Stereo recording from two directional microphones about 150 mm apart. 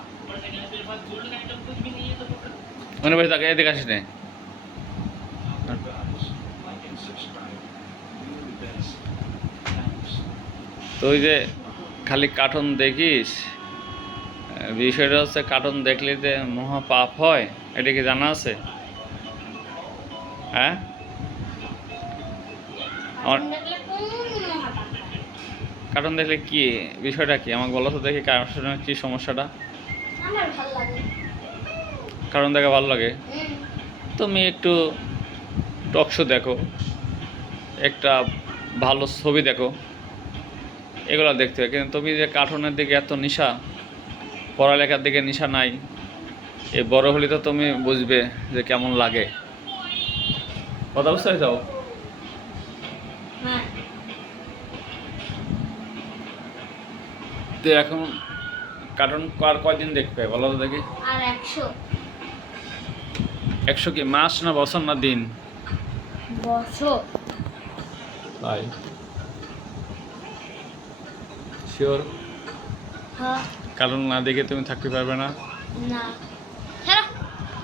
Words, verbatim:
मैंने बस तक देखा नहीं तो ये खाली कार्टून देखिस বিষয়টা হচ্ছে কার্টুন দেখলে যে মহা পাপ হয় এটা কি জানা আছে হ্যাঁ কার্টুন দেখলে কি বিষয়টা কি আমাকে বলো তো দেখি কার্টুনের কি সমস্যাটা আমার ভালো লাগে কার্টুন দেখা ভালো লাগে তুমি একটু টক শো দেখো একটা ভালো ছবি দেখো এগুলো দেখতে হয় কিন্তু তুমি যে কার্টুনের দিকে এত নেশা পড়ালেখার দিকে নেশা নাই এই বড় হলে তো তুমি বুঝবে যে কেমন লাগে কথা বুঝতে চাও তো এখন কার্টুন আর কয়দিন দেখবে বলো তো দেখি আর একশো একশো কি মাস না বছর না দিন বছর ভাই শিওর হ্যাঁ কারণ না দেখে তুমি থাকতে পারবে না না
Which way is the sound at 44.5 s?
Centre (ahead or behind).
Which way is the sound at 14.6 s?
10° left (ahead or behind).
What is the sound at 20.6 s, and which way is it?
Speech, 10° left (ahead or behind).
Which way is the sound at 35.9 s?
5° left (ahead or behind).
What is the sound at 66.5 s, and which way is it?
A woman's voice, 20° left (ahead or behind).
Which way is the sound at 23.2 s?
5° left (ahead or behind).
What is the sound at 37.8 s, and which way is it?
A man's voice, 5° left (ahead or behind).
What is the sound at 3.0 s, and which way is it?
Speech, 5° left (ahead or behind).